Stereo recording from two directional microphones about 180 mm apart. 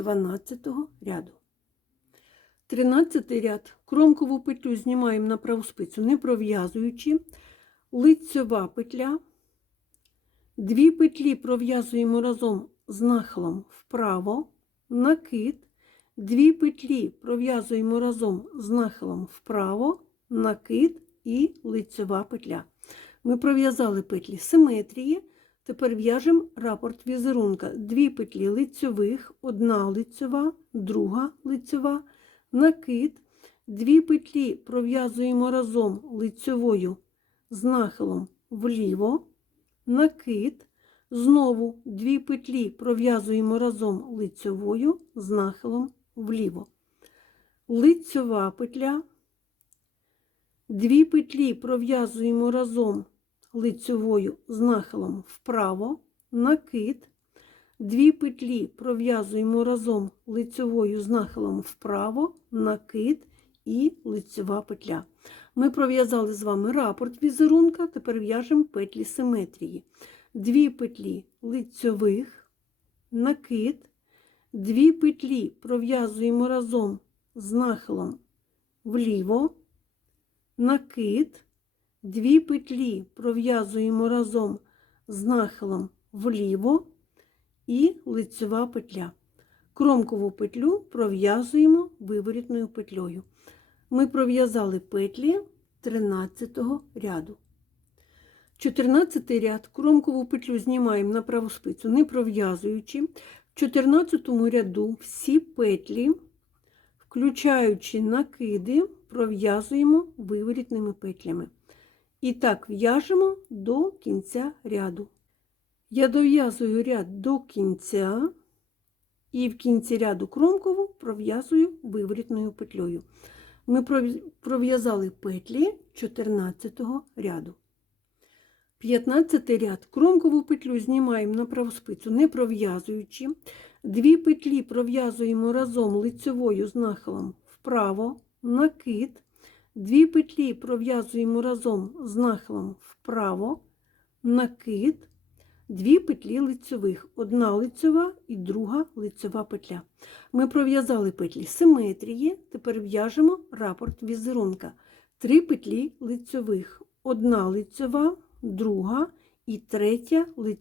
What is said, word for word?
дванадцятого ряду. тринадцятий ряд. Кромкову петлю знімаємо на праву спицю, не пров'язуючи. Лицьова петля. Дві петлі пров'язуємо разом з нахилом вправо, накид. Дві петлі пров'язуємо разом з нахилом вправо, накид і лицьова петля. Ми пров'язали петлі симетрії, тепер в'яжемо рапорт візерунка. Дві петлі лицьових, одна лицьова, друга лицьова, накид. Дві петлі пров'язуємо разом лицьовою з нахилом вліво, накид. Знову дві петлі пров'язуємо разом лицьовою з нахилом вліво. Лицьова петля. Дві петлі пров'язуємо разом лицьовою з нахилом вправо, накид. Дві петлі пров'язуємо разом лицьовою з нахилом вправо, накид і лицьова петля. Ми пров'язали з вами рапорт візерунка, тепер в'яжемо петлі симетрії. Дві петлі лицьових, накид. Дві петлі пров'язуємо разом з нахилом вліво, накид. Дві петлі пров'язуємо разом з нахилом вліво і лицьова петля. Кромкову петлю пров'язуємо виворітною петлею. Ми пров'язали петлі тринадцятого ряду. чотирнадцятий ряд. Кромкову петлю знімаємо на праву спицю, не пров'язуючи. В чотирнадцятому ряду всі петлі, включаючи накиди, пров'язуємо виворітними петлями. І так в'яжемо до кінця ряду. Я дов'язую ряд до кінця і в кінці ряду кромкову пров'язую виворітною петлею. Ми пров'язали петлі чотирнадцятого ряду. п'ятнадцятий ряд. Кромкову петлю знімаємо на праву спицю, не пров'язуючи. Дві петлі пров'язуємо разом лицьовою з нахилом вправо, накид. Дві петлі пров'язуємо разом з нахилом вправо, накид. Дві петлі лицьових, одна лицьова і друга лицьова петля. Ми пров'язали петлі симетрії, тепер в'яжемо рапорт візерунка. Три петлі лицьових, одна лицьова, друга і третя лицьова.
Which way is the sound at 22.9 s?
35° left (ahead or behind).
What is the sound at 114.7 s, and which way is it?
A woman's voice, 35° left (ahead or behind).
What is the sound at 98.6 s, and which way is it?
Speech, 35° left (ahead or behind).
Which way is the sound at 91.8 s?
35° left (ahead or behind).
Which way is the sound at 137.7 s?
35° left (ahead or behind).